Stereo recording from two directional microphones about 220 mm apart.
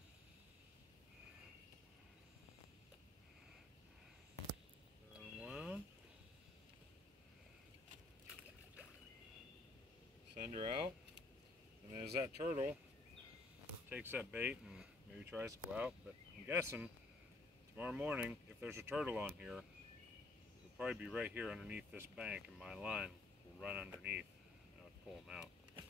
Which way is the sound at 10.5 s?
20° right (ahead or behind).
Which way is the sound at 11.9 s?
20° right (ahead or behind).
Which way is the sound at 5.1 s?
5° right (ahead or behind).